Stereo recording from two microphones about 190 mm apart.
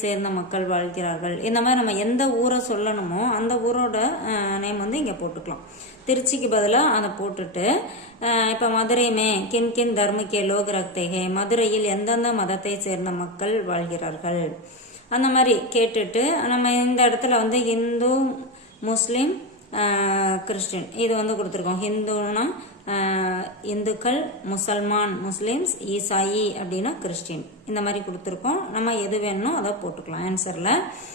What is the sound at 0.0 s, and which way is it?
Speech, 35° left (ahead or behind).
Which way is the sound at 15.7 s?
35° left (ahead or behind).